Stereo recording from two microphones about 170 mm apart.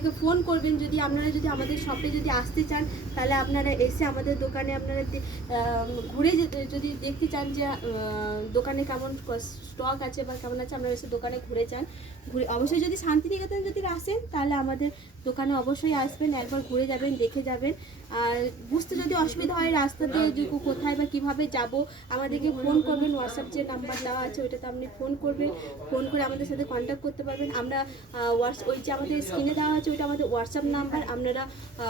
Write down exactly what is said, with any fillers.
Phone করবেন যদি আপনারা যদি আমাদের শপে যদি আসতে চান, তাহলে আপনারা এসে আমাদের দোকানে আপনারা ঘুরে যেতে যদি দেখতে চান যে দোকানে কেমন স্টক আছে বা কেমন আছে, আপনারা এসে দোকানে ঘুরে যান। ঘুরে অবশ্যই যদি শান্তিনিকেতন যদি আসেন তাহলে আমাদের দোকানে অবশ্যই আসবেন, একবার ঘুরে যাবেন, দেখে যাবেন। আর বুঝতে যদি অসুবিধা হয় রাস্তাতে কোথায় বা কীভাবে যাব, আমাদেরকে ফোন করবেন। হোয়াটসঅ্যাপ যে নাম্বার দেওয়া আছে ওইটাতে আপনি ফোন করবেন, ফোন করে আমাদের সাথে কন্ট্যাক্ট করতে পারবেন। আমরা হোয়াটস ওই যে আমাদের স্ক্রিনে দেওয়া আছে ওইটা আমাদের হোয়াটসঅ্যাপ নাম্বার, আপনারা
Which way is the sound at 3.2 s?
20° left (ahead or behind).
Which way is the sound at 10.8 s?
30° left (ahead or behind).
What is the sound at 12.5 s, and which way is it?
A woman's voice, 45° left (ahead or behind).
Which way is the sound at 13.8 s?
35° left (ahead or behind).